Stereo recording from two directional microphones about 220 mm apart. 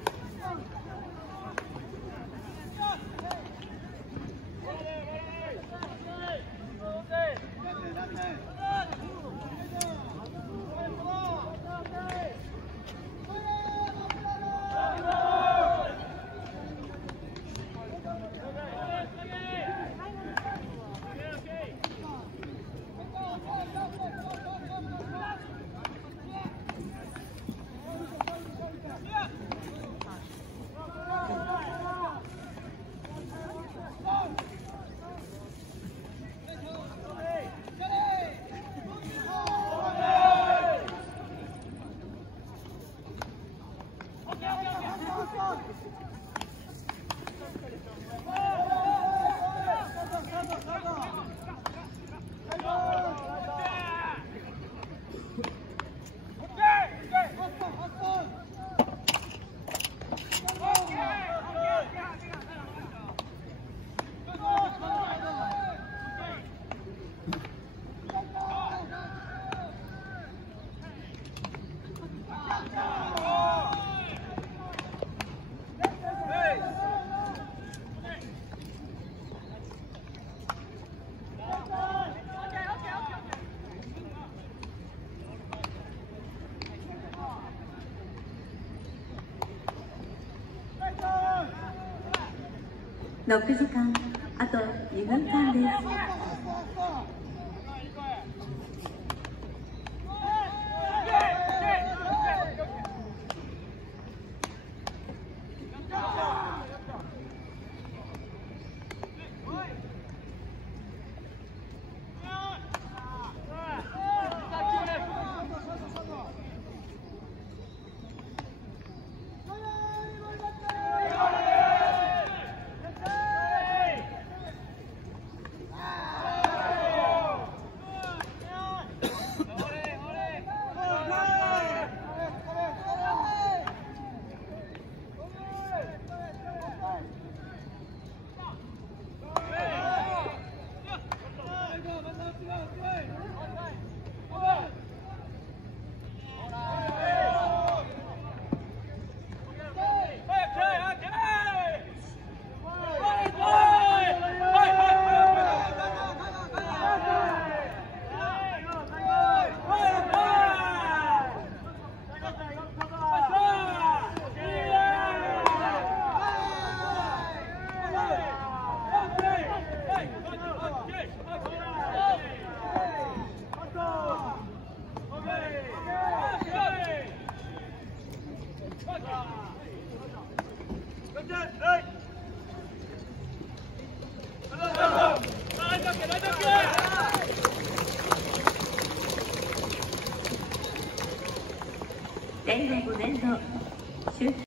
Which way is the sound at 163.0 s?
Centre (ahead or behind).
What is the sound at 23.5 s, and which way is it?
Vehicle, 20° right (ahead or behind).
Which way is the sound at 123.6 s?
10° left (ahead or behind).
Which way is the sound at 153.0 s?
Centre (ahead or behind).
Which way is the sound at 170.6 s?
5° right (ahead or behind).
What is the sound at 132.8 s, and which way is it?
Hubbub, 15° right (ahead or behind).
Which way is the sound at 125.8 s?
10° right (ahead or behind).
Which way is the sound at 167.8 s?
Centre (ahead or behind).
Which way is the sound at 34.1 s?
45° right (ahead or behind).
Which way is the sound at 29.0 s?
5° left (ahead or behind).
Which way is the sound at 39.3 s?
20° right (ahead or behind).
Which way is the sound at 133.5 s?
25° right (ahead or behind).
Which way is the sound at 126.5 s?
10° left (ahead or behind).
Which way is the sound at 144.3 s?
25° right (ahead or behind).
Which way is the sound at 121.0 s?
10° left (ahead or behind).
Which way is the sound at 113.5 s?
Centre (ahead or behind).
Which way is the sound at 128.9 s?
30° left (ahead or behind).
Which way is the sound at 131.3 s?
30° right (ahead or behind).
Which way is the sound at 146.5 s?
10° right (ahead or behind).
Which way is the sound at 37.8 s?
25° right (ahead or behind).